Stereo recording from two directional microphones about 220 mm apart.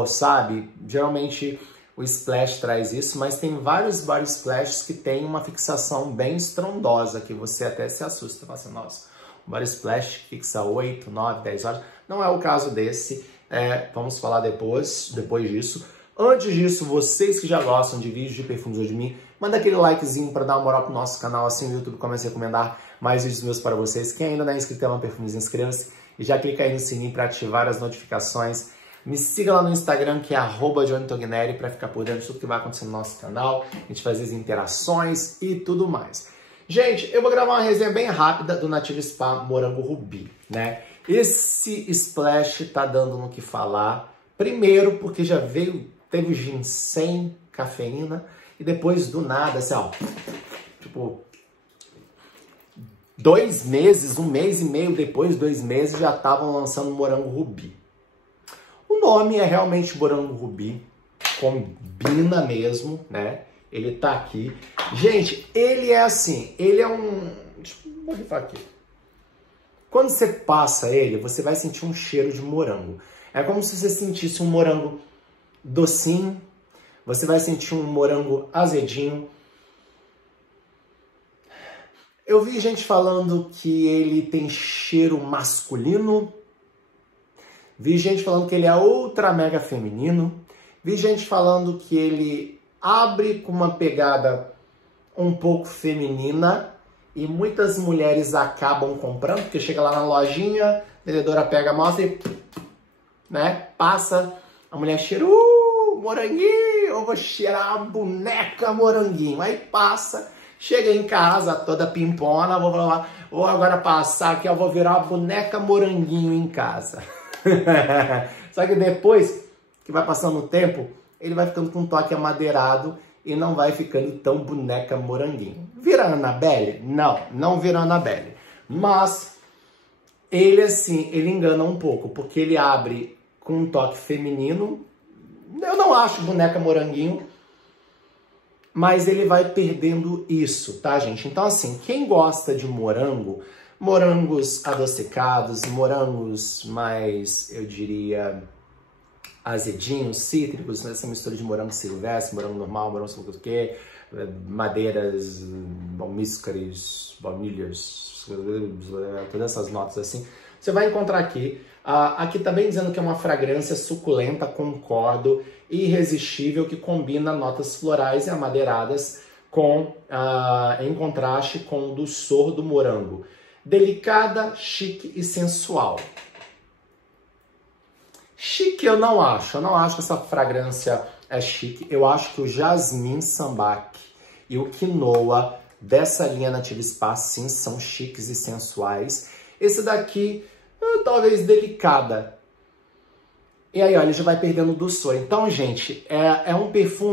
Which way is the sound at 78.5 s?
Centre (ahead or behind).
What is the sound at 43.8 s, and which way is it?
Speech, 5° right (ahead or behind).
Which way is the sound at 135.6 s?
10° right (ahead or behind).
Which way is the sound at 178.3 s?
Centre (ahead or behind).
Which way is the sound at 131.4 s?
10° right (ahead or behind).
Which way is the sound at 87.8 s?
15° right (ahead or behind).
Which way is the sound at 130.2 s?
10° right (ahead or behind).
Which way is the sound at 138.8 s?
10° right (ahead or behind).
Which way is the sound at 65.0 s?
Centre (ahead or behind).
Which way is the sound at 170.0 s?
5° right (ahead or behind).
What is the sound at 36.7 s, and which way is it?
Speech, 5° right (ahead or behind).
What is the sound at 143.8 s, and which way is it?
Speech, centre (ahead or behind).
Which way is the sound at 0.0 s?
10° right (ahead or behind).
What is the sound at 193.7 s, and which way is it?
Speech, 10° right (ahead or behind).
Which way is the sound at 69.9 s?
10° right (ahead or behind).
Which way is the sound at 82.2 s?
15° right (ahead or behind).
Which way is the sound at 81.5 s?
Centre (ahead or behind).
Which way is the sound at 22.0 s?
15° right (ahead or behind).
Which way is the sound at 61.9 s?
Centre (ahead or behind).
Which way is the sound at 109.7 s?
15° right (ahead or behind).